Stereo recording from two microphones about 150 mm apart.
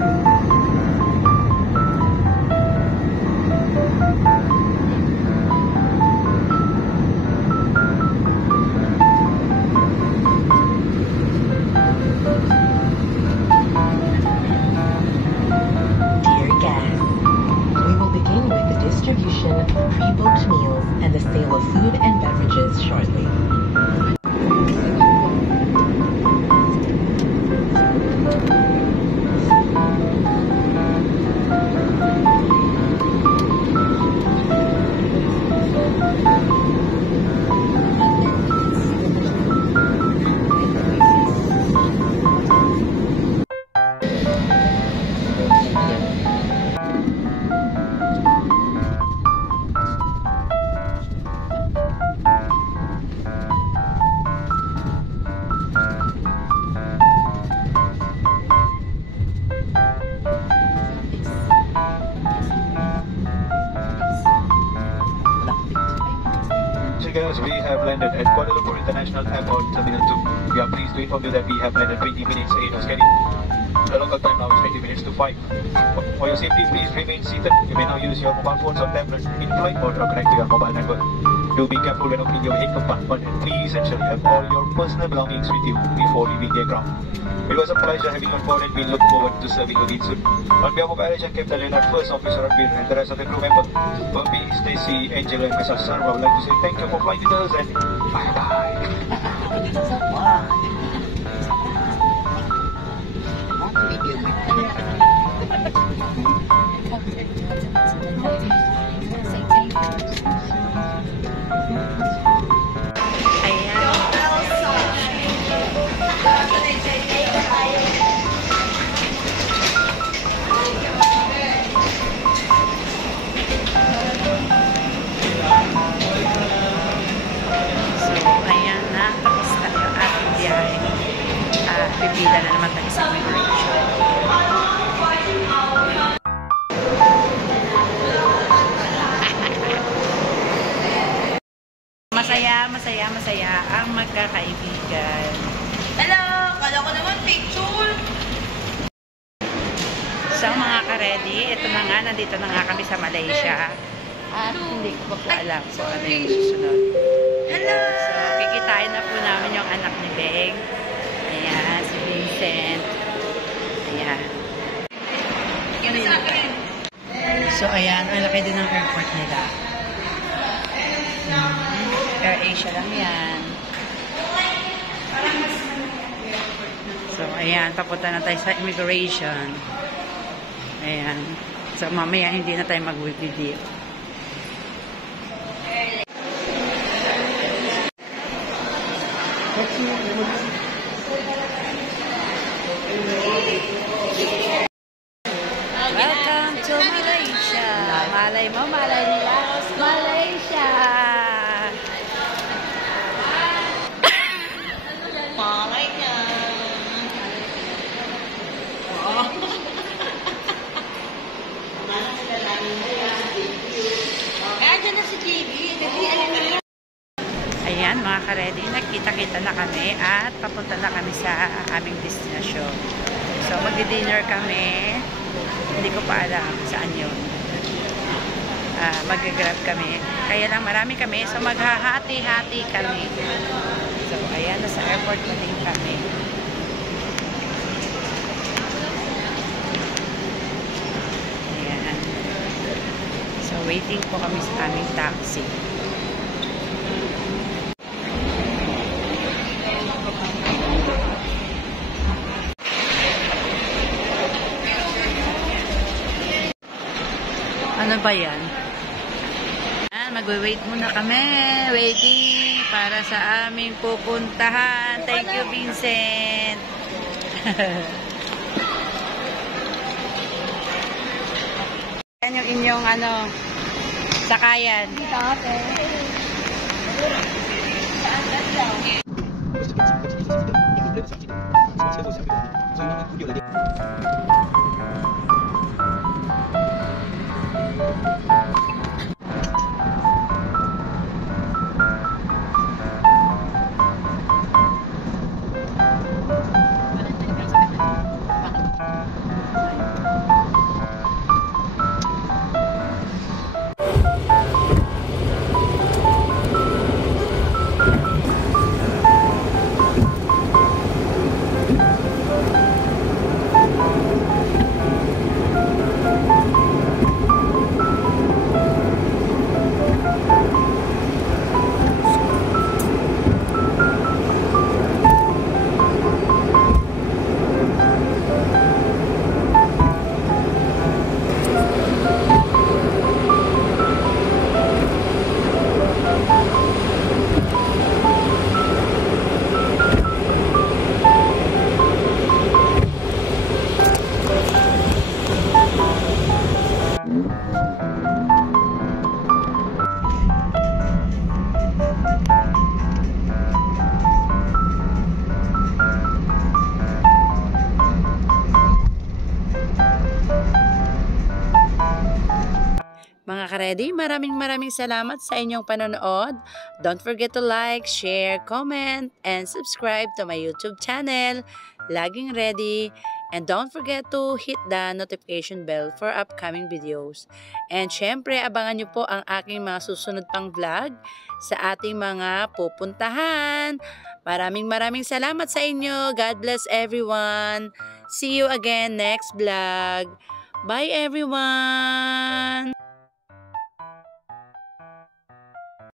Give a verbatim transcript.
Pre-booked meals and the sale of food and beverages shortly. We have landed at Kuala Lumpur International Airport Terminal two. We are pleased to inform you that we have landed twenty minutes ahead of schedule. The local time now is twenty minutes to five. For your safety, please remain seated. You may now use your mobile phones or tablets in flight mode or connect to your mobile network. Do be careful when opening your head compartment and please ensure you have all your personal belongings with you before leaving the aircraft. It was a pleasure having you on board and we look forward to serving you again soon. On behalf of AirAsia Captain Leonard, First Officer Admin and the rest of the crew members, Bobby, Stacy, Angela and myself, Sir, I would like to say thank you for flying with us and bye-bye. Bibida na naman tayo sa immigration. Masaya, masaya, masaya ang magkakaibigan. Hello! Kala ko naman picture! So mga ka-ready, ito na nga, nandito na nga kami sa Malaysia. At hindi ko pa po alam kung ano yung susunod. Hello! So, kikitain na po namin yung anak ni Beng. Ayan, si Vincent. Ayan. So, ayan, ang laki din ng airport nila. Hmm. AirAsia lang yan. So, ayan, papunta na tayo sa immigration. Ayan. So, mamaya hindi na tayo mag-video. Welcome to Malaysia. Malay mo, malay nila. Malaysia. Malay niya. Ayan mga ka-ready, nagkita-kita na kami at papunta na kami sa aming destinasyon. So magdi-dinner kami, hindi ko pa alam saan yun. Uh, mag-grab kami, kaya lang marami kami, so maghahati-hati kami. So ayan, nasa airport na din kami. Ayan. So waiting po kami sa aming taxi. Ano ba yan? Magwe-wait muna kami. Waiting para sa aming pupuntahan. Thank you, Vincent. Yan yung inyong ano, sakayan. Mga ka-ready, maraming maraming salamat sa inyong panonood. Don't forget to like, share, comment, and subscribe to my YouTube channel, Laging Ready. And don't forget to hit the notification bell for upcoming videos. And syempre, abangan nyo po ang aking mga susunod pang vlog sa ating mga pupuntahan. Maraming maraming salamat sa inyo. God bless everyone. See you again next vlog. Bye everyone!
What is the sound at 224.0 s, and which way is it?
Speech, 10° left (ahead or behind).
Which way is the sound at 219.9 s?
10° left (ahead or behind).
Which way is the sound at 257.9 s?
15° left (ahead or behind).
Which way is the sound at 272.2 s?
20° left (ahead or behind).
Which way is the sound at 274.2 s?
35° left (ahead or behind).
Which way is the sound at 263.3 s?
Centre (ahead or behind).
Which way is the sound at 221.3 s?
5° left (ahead or behind).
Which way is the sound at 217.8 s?
5° left (ahead or behind).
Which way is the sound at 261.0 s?
15° left (ahead or behind).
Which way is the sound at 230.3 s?
10° left (ahead or behind).